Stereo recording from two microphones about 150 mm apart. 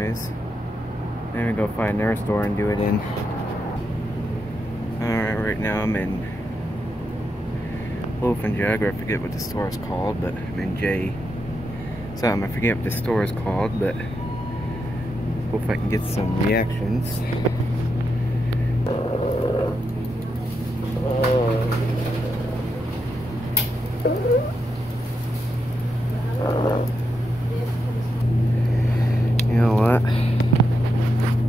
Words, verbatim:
I'm gonna go find their store and do it in. Alright, right now I'm in Wolf and Jug, or I forget what the store is called, but I'm in J something. I forget what the store is called, but hope I can get some reactions. You know what?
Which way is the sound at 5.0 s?
15° left (ahead or behind).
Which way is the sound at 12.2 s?
20° left (ahead or behind).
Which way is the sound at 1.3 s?
10° left (ahead or behind).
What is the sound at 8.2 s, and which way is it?
Speech, 15° left (ahead or behind).